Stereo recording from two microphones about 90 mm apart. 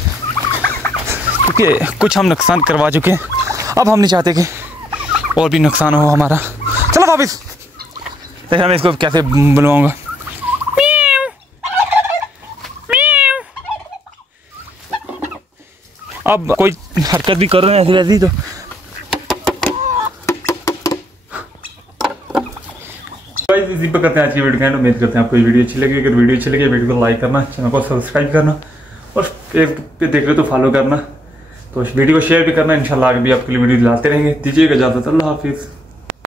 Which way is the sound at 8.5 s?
80° right.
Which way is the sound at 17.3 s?
90° right.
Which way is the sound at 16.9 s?
40° right (ahead or behind).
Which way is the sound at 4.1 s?
50° right (ahead or behind).